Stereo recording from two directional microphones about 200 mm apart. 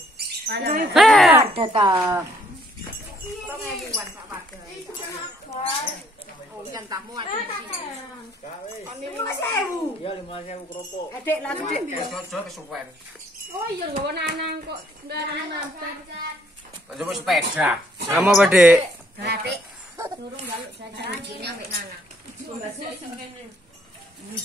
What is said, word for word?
Tata. Jangan muat. lima ribu. Ya lima ribu kerupuk. Adik lah adik. Jojo kesuwen. Oh iya lho nanang kok ndarane mampir. Coba sepeda. Kamu apa, Dik? Batik. Durung njaluk jajan ambek nanang.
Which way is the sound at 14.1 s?
50° right (ahead or behind).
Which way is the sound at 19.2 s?
55° right (ahead or behind).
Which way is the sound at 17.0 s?
Centre (ahead or behind).